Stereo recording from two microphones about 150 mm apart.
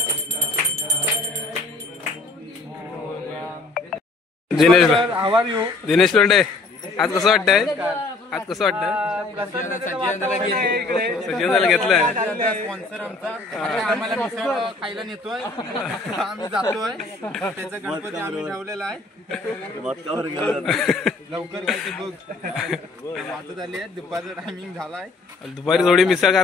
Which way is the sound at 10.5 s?
90° right.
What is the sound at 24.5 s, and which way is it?
Speech, 5° left (ahead or behind).